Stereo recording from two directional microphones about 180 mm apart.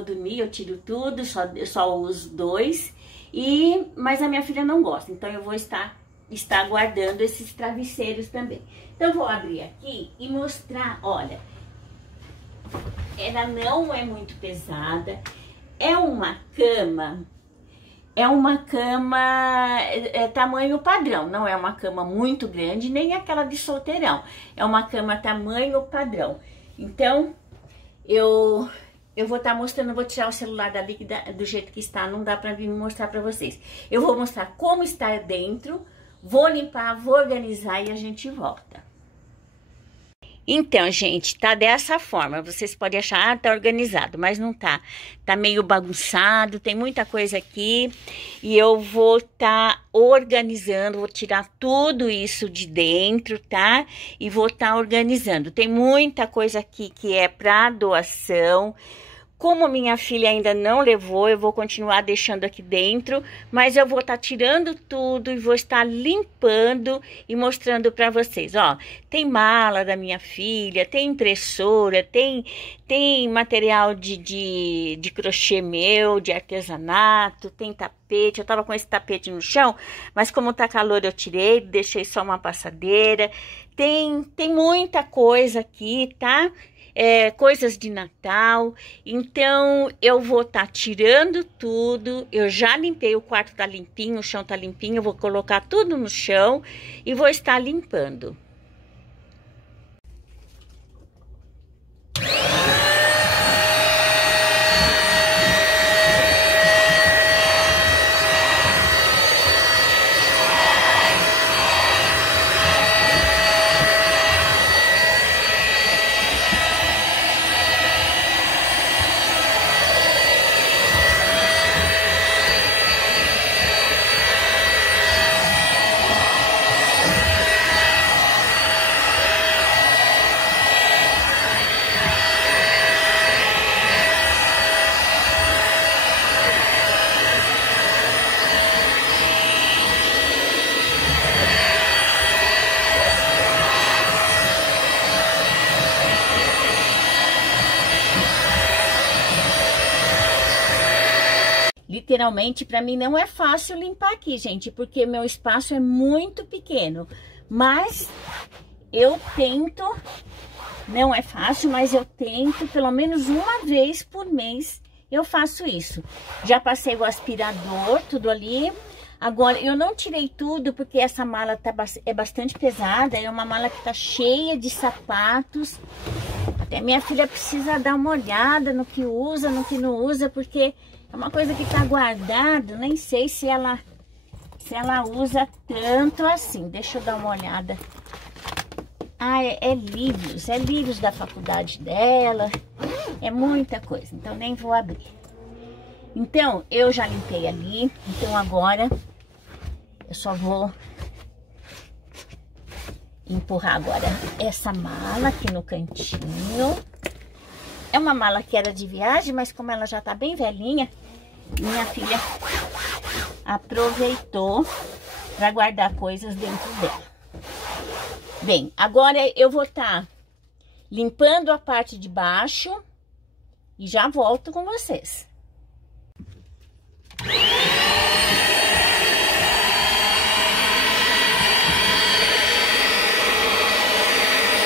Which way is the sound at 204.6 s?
10° left (ahead or behind).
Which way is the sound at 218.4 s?
20° left (ahead or behind).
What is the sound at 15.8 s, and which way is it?
A woman's voice, 20° right (ahead or behind).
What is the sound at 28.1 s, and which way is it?
A woman's voice, 20° left (ahead or behind).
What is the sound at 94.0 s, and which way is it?
A woman's voice, 5° left (ahead or behind).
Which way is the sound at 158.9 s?
15° left (ahead or behind).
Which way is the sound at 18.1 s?
20° right (ahead or behind).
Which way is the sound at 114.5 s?
20° right (ahead or behind).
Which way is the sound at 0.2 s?
5° right (ahead or behind).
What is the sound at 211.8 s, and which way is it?
Speech, 10° left (ahead or behind).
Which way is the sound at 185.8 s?
20° left (ahead or behind).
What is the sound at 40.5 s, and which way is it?
Speech, centre (ahead or behind).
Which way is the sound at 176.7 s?
25° left (ahead or behind).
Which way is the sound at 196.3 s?
15° left (ahead or behind).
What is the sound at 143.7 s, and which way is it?
Vehicle, 5° left (ahead or behind).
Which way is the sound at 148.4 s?
10° left (ahead or behind).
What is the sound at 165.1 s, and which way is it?
A woman's voice, 15° left (ahead or behind).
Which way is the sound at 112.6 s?
5° left (ahead or behind).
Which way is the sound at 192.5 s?
Centre (ahead or behind).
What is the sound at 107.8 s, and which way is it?
Wood, 15° right (ahead or behind).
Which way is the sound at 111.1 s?
15° right (ahead or behind).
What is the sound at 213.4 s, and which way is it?
Speech, 10° left (ahead or behind).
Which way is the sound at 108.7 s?
15° right (ahead or behind).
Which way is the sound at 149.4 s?
20° left (ahead or behind).